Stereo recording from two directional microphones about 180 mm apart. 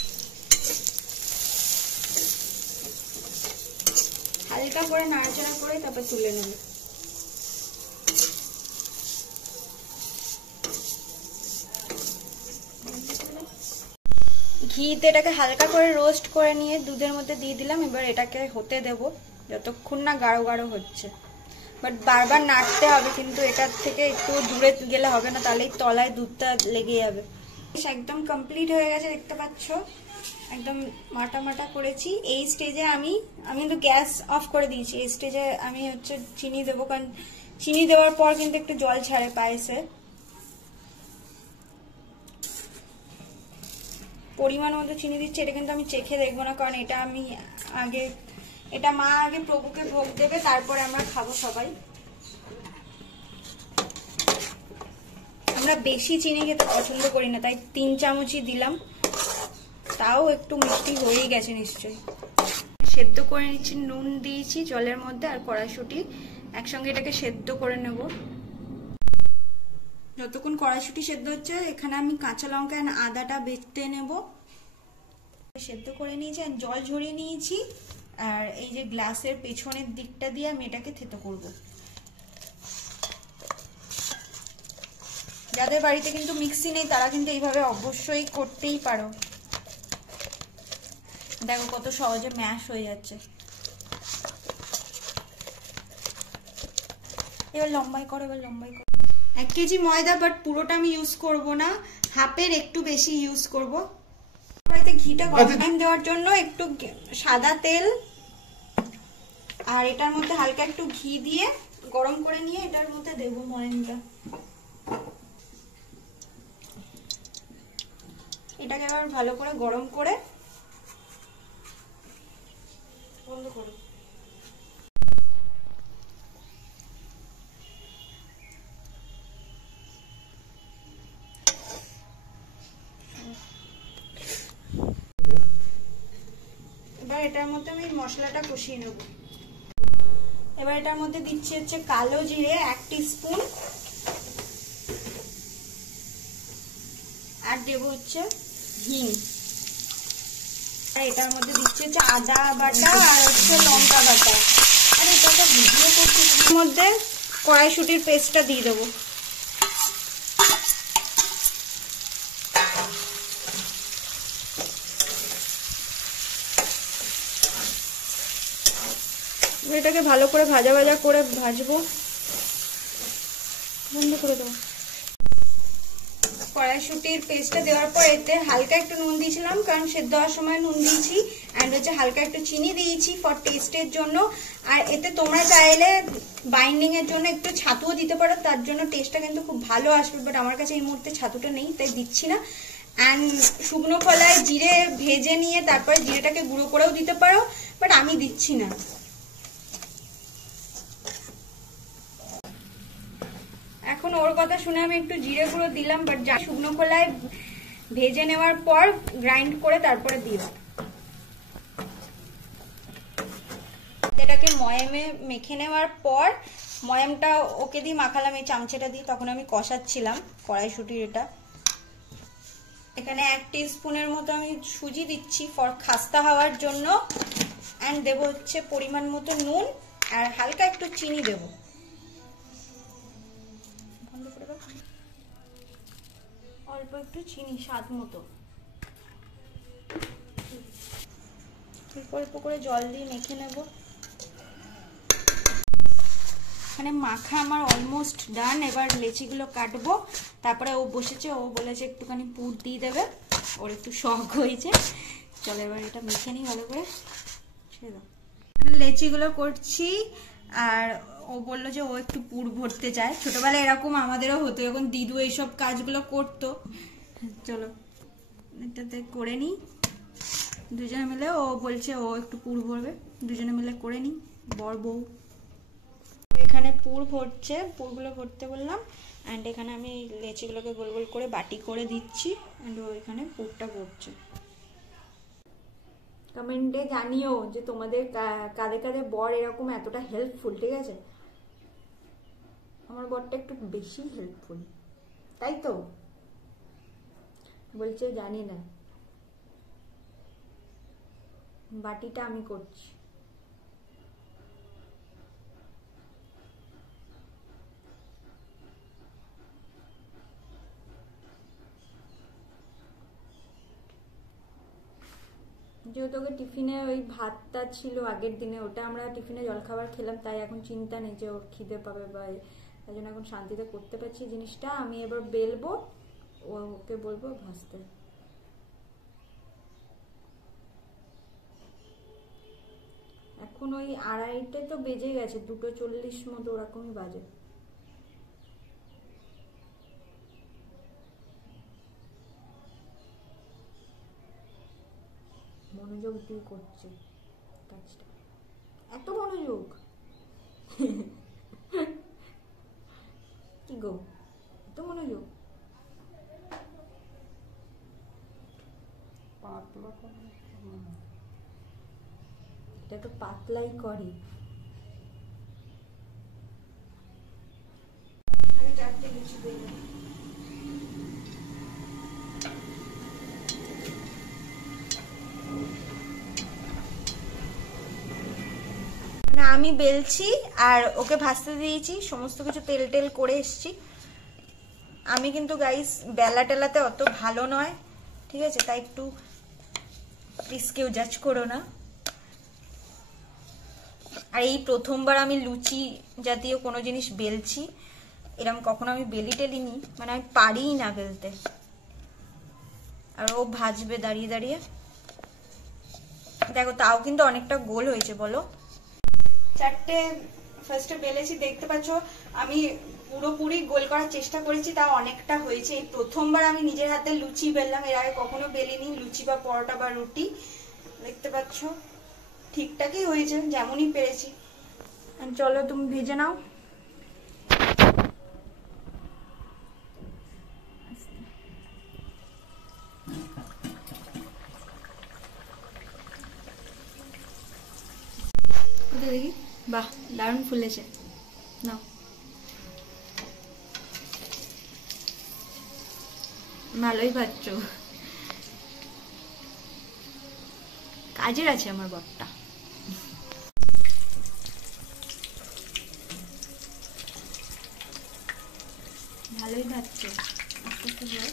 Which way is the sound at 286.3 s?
25° left (ahead or behind).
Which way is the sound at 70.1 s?
60° left (ahead or behind).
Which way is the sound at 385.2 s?
5° right (ahead or behind).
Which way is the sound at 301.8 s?
25° left (ahead or behind).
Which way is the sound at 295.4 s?
20° left (ahead or behind).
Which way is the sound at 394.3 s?
5° right (ahead or behind).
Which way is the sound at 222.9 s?
45° left (ahead or behind).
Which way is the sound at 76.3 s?
35° left (ahead or behind).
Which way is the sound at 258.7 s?
15° left (ahead or behind).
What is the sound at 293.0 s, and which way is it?
A woman's voice, 25° left (ahead or behind).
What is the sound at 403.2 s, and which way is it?
Speech, 10° right (ahead or behind).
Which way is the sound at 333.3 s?
25° left (ahead or behind).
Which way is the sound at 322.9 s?
25° left (ahead or behind).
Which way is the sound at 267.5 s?
5° left (ahead or behind).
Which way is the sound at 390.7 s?
10° right (ahead or behind).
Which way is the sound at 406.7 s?
10° right (ahead or behind).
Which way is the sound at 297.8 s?
25° left (ahead or behind).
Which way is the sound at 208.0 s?
60° left (ahead or behind).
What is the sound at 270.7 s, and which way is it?
Speech, 5° left (ahead or behind).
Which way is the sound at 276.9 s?
Centre (ahead or behind).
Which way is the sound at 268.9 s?
5° left (ahead or behind).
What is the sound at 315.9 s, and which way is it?
A woman's voice, 25° left (ahead or behind).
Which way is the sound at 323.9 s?
25° left (ahead or behind).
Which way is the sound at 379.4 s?
5° right (ahead or behind).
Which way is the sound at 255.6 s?
25° left (ahead or behind).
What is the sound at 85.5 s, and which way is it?
A woman's voice, 30° left (ahead or behind).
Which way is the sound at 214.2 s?
40° left (ahead or behind).